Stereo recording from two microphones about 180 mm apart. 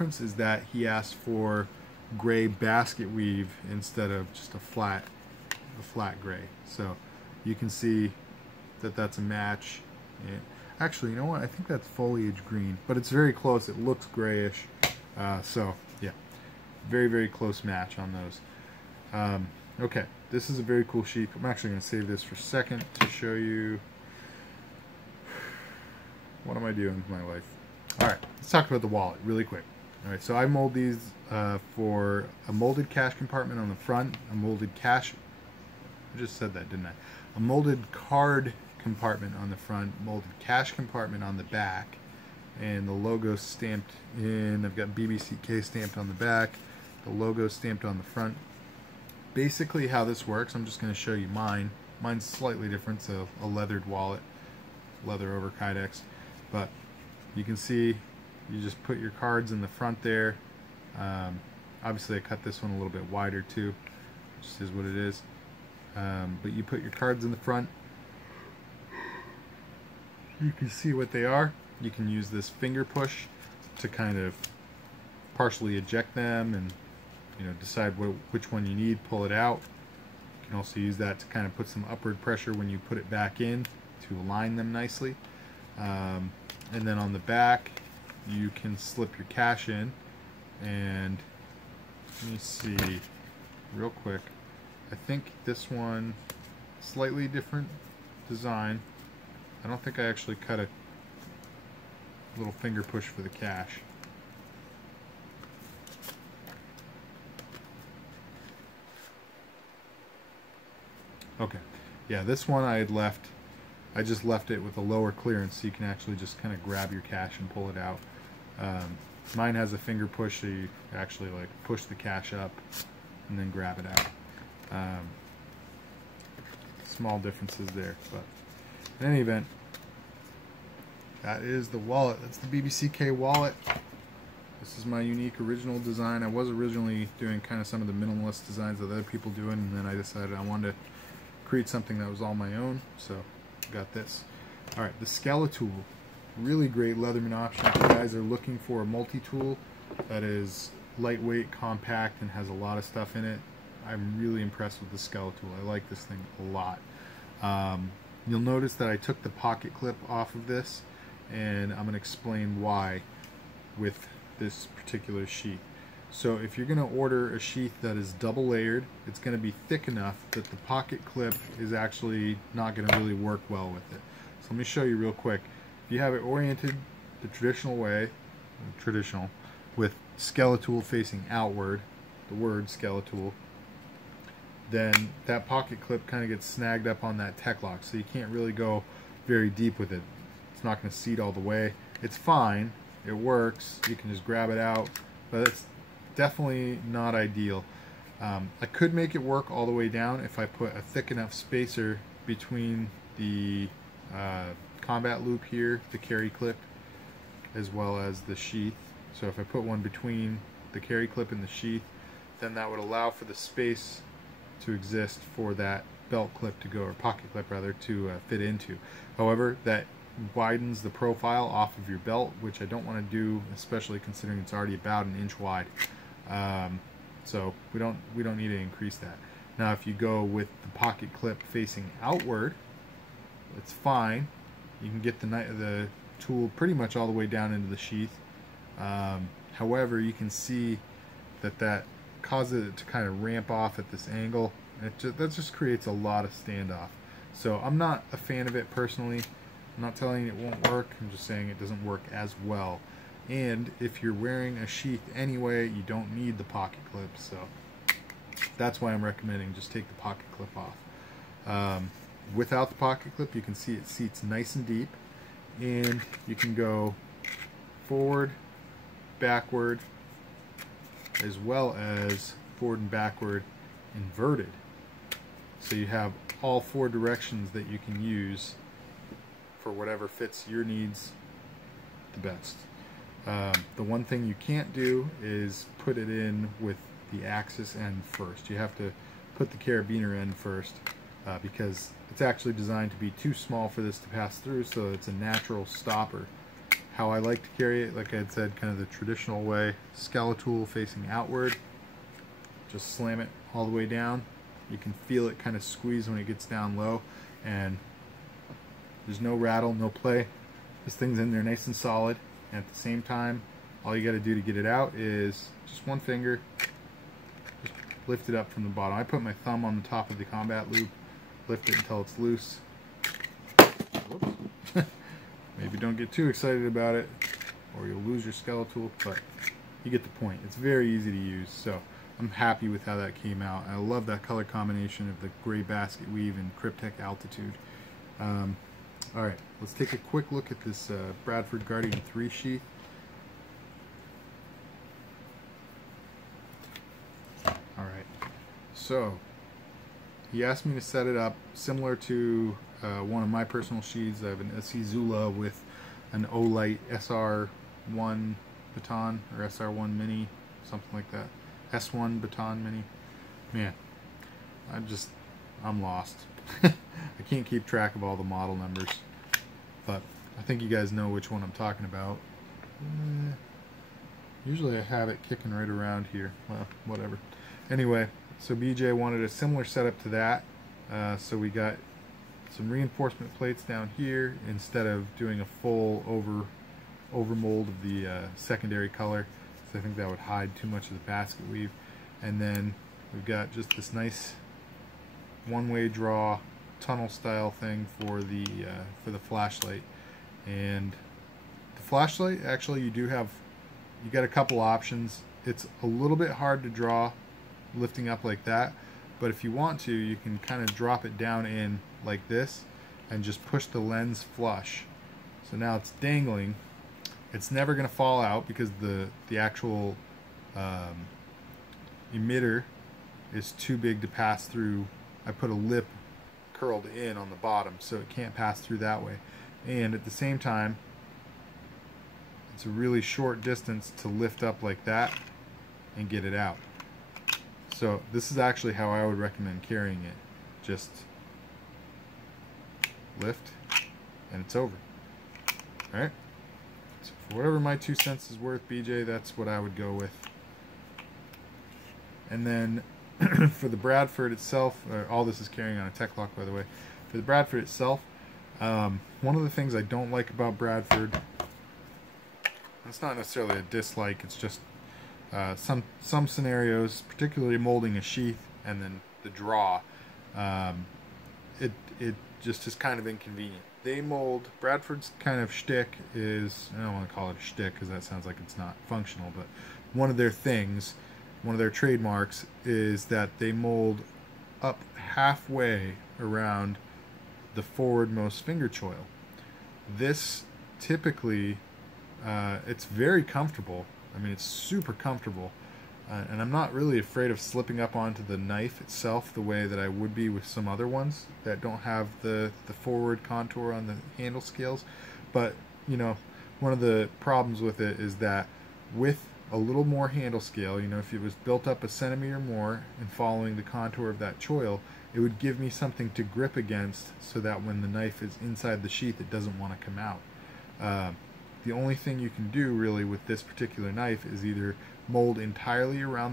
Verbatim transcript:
is that he asked for gray basket weave instead of just a flat a flat gray. So you can see that that's a match. And actually, you know what, I think that's foliage green, but it's very close. It looks grayish. Uh, so yeah, very very close match on those. Um, okay, this is a very cool sheep. I'm actually going to save this for a second to show you. What am I doing with my life? Alright, let's talk about the wallet really quick. Alright, so I mold these uh, for a molded cash compartment on the front, a molded cash, I just said that, didn't I? A molded card compartment on the front, molded cash compartment on the back, and the logo stamped in. I've got B B C K stamped on the back, the logo stamped on the front. Basically how this works, I'm just going to show you mine. Mine's slightly different, so a leathered wallet, leather over Kydex. But you can see you just put your cards in the front there. Um, obviously I cut this one a little bit wider too, just is what it is. Um, but you put your cards in the front. You can see what they are. You can use this finger push to kind of partially eject them and, you know, decide what, which one you need, pull it out. You can also use that to kind of put some upward pressure when you put it back in to align them nicely. Um, and then on the back you can slip your cash in, and let me see real quick. I think this one, slightly different design. I don't think I actually cut a little finger push for the cash. Okay, yeah, this one I had left, I just left it with a lower clearance so you can actually just kind of grab your cash and pull it out. Um, mine has a finger push, so you actually like push the cash up and then grab it out. Um, small differences there, but in any event, that is the wallet. That's the B B C K wallet. This is my unique original design. I was originally doing kind of some of the minimalist designs that other people doing, and then I decided I wanted to create something that was all my own, so got this. Alright, the Skeletool. Really great Leatherman option. If you guys are looking for a multi-tool that is lightweight, compact, and has a lot of stuff in it, I'm really impressed with the Skeletool. I like this thing a lot. Um, you'll notice that I took the pocket clip off of this, and I'm going to explain why with this particular sheath. So if you're going to order a sheath that is double layered, it's going to be thick enough that the pocket clip is actually not going to really work well with it. So let me show you real quick. If you have it oriented the traditional way, traditional, with Skeletool facing outward, the word Skeletool, then that pocket clip kind of gets snagged up on that Tek-Lok, so you can't really go very deep with it. It's not going to seat all the way. It's fine, it works, you can just grab it out, but it's definitely not ideal. Um, I could make it work all the way down if I put a thick enough spacer between the uh, combat loop here, the carry clip, as well as the sheath. So if I put one between the carry clip and the sheath, then that would allow for the space to exist for that belt clip to go, or pocket clip rather, to uh, fit into. However, that widens the profile off of your belt, which I don't want to do, especially considering it's already about an inch wide. Um, so we don't we don't need to increase that. Now if you go with the pocket clip facing outward, it's fine. You can get the the tool pretty much all the way down into the sheath. Um, however, you can see that that causes it to kind of ramp off at this angle. It just, that just creates a lot of standoff. So I'm not a fan of it personally. I'm not telling you it won't work, I'm just saying it doesn't work as well. And if you're wearing a sheath anyway, you don't need the pocket clip, so that's why I'm recommending just take the pocket clip off. Um, without the pocket clip, you can see it seats nice and deep, and you can go forward backward, as well as forward and backward inverted. So you have all four directions that you can use for whatever fits your needs the best. Um, the one thing you can't do is put it in with the axis end first. You have to put the carabiner end first uh, because it's actually designed to be too small for this to pass through, so it's a natural stopper. How I like to carry it, like I had said, kind of the traditional way, skeletal facing outward. Just slam it all the way down. You can feel it kind of squeeze when it gets down low, and there's no rattle, no play. This thing's in there nice and solid, and at the same time, all you got to do to get it out is just one finger, just lift it up from the bottom. I put my thumb on the top of the combat loop, lift it until it's loose. Whoops. Maybe don't get too excited about it, or you'll lose your skeletal, but you get the point. It's very easy to use, so I'm happy with how that came out. I love that color combination of the gray basket weave and Kryptek Altitude. Um, Alright, let's take a quick look at this uh, Bradford Guardian three sheath. Alright, so he asked me to set it up similar to uh, one of my personal sheaths. I have an S E Zula with an Olight S R one baton, or S R one mini, something like that. S one baton mini. Man, I'm just, I'm lost. I can't keep track of all the model numbers, but I think you guys know which one I'm talking about. Uh, usually I have it kicking right around here. Well, whatever. Anyway, so B J wanted a similar setup to that. Uh, so we got some reinforcement plates down here instead of doing a full over over mold of the uh, secondary color. So I think that would hide too much of the basket weave. And then we've got just this nice one-way draw tunnel style thing for the uh, for the flashlight. And the flashlight, actually, you do have you got a couple options. It's a little bit hard to draw lifting up like that, but if you want to, you can kind of drop it down in like this and just push the lens flush. So now it's dangling. It's never going to fall out because the the actual um, emitter is too big to pass through. I put a lip curled in on the bottom, so it can't pass through that way. And at the same time, it's a really short distance to lift up like that and get it out. So this is actually how I would recommend carrying it. Just lift and it's over. Alright? So for whatever my two cents is worth, B J, that's what I would go with. And then for the Bradford itself, uh, all this is carrying on a Tek-Lok, by the way. For the Bradford itself, um, one of the things I don't like about Bradford, it's not necessarily a dislike, it's just uh, some some scenarios, particularly molding a sheath and then the draw, um, it it just is kind of inconvenient. They mold, Bradford's kind of shtick is, I don't want to call it a shtick because that sounds like it's not functional, but one of their things, one of their trademarks is that they mold up halfway around the forwardmost finger choil. This typically, uh, it's very comfortable. I mean, it's super comfortable. Uh, and I'm not really afraid of slipping up onto the knife itself the way that I would be with some other ones that don't have the, the forward contour on the handle scales. But, you know, one of the problems with it is that with a little more handle scale, you know, if it was built up a centimeter more and following the contour of that choil, it would give me something to grip against so that when the knife is inside the sheath, it doesn't want to come out. Uh, the only thing you can do really with this particular knife is either mold entirely around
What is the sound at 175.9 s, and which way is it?
Speech, 10° left (ahead or behind).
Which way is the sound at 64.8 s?
5° left (ahead or behind).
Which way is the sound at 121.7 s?
5° left (ahead or behind).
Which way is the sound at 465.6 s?
5° left (ahead or behind).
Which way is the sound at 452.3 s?
5° left (ahead or behind).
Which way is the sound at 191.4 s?
5° left (ahead or behind).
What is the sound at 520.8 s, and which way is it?
Speech, 5° left (ahead or behind).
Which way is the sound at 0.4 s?
5° left (ahead or behind).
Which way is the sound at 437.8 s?
5° left (ahead or behind).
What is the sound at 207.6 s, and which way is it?
Speech, 5° left (ahead or behind).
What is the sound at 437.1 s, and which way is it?
Camera, 20° left (ahead or behind).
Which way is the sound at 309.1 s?
Centre (ahead or behind).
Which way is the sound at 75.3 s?
5° left (ahead or behind).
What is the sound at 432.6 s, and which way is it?
Speech, 5° left (ahead or behind).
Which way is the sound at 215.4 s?
5° left (ahead or behind).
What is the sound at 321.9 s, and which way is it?
Speech, 5° left (ahead or behind).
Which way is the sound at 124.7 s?
5° left (ahead or behind).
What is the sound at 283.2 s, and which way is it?
Speech, 10° left (ahead or behind).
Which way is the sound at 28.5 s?
Centre (ahead or behind).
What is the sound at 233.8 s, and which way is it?
Speech, centre (ahead or behind).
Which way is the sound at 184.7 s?
10° left (ahead or behind).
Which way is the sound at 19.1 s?
5° left (ahead or behind).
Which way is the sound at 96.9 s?
5° left (ahead or behind).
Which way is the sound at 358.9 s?
Centre (ahead or behind).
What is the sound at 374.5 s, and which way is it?
Speech, 30° left (ahead or behind).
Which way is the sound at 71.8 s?
5° left (ahead or behind).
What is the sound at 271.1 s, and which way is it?
Speech, 10° left (ahead or behind).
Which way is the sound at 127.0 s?
10° left (ahead or behind).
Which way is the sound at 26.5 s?
10° left (ahead or behind).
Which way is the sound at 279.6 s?
5° left (ahead or behind).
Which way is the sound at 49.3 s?
10° left (ahead or behind).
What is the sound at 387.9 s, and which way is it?
Speech, 5° left (ahead or behind).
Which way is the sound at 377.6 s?
Centre (ahead or behind).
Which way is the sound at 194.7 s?
20° left (ahead or behind).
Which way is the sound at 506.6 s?
5° left (ahead or behind).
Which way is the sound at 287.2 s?
5° left (ahead or behind).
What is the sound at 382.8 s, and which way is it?
Speech, 5° left (ahead or behind).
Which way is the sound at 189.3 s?
5° left (ahead or behind).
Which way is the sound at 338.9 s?
10° left (ahead or behind).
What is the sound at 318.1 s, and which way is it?
Speech, 5° left (ahead or behind).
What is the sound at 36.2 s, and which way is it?
Speech, 5° left (ahead or behind).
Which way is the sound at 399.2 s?
5° left (ahead or behind).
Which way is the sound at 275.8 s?
5° left (ahead or behind).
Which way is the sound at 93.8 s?
5° left (ahead or behind).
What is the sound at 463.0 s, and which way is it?
Speech, centre (ahead or behind).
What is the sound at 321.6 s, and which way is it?
Speech, 20° left (ahead or behind).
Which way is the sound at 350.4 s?
5° left (ahead or behind).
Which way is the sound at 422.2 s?
Centre (ahead or behind).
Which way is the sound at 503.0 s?
Centre (ahead or behind).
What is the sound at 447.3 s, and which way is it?
Speech, 5° left (ahead or behind).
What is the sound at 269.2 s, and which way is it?
Speech, 5° left (ahead or behind).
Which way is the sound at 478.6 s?
Centre (ahead or behind).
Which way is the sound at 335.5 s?
Centre (ahead or behind).